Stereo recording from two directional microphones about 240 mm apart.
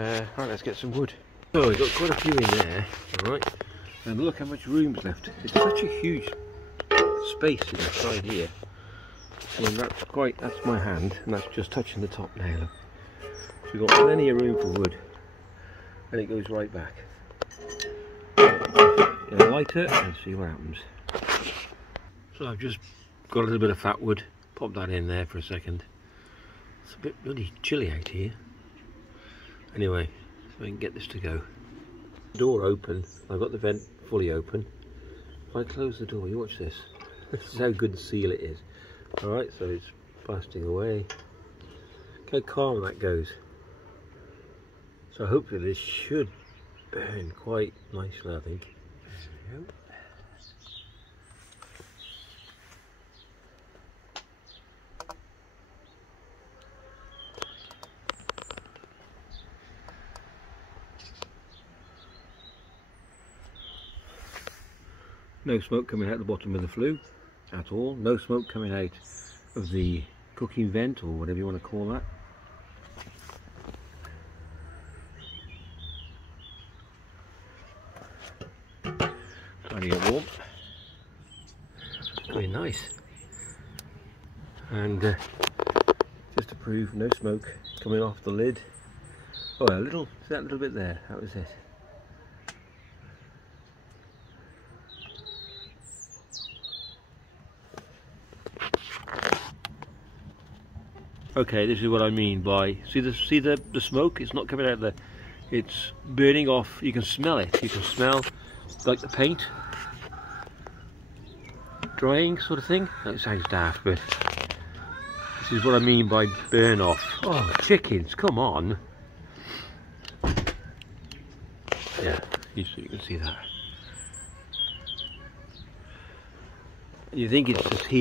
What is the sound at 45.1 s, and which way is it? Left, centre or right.
Speech, centre.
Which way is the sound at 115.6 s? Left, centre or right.
Centre.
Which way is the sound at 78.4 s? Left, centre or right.
Centre.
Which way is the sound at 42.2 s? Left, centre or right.
Centre.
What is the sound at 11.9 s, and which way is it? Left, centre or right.
Speech, centre.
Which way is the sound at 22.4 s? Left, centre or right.
Centre.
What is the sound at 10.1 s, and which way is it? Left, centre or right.
Speech, centre.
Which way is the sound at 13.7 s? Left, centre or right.
Centre.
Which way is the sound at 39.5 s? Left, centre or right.
Centre.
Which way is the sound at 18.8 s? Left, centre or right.
Centre.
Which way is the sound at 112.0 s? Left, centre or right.
Centre.